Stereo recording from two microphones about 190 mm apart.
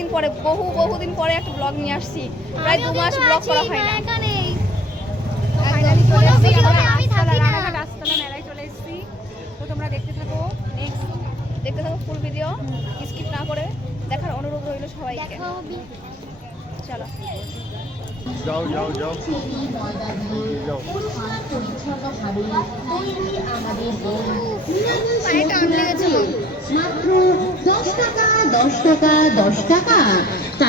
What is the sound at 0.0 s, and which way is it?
Speech, 5° left (ahead or behind).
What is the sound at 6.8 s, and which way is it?
Vehicle, 5° right (ahead or behind).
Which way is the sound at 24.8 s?
50° left (ahead or behind).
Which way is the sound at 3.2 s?
25° right (ahead or behind).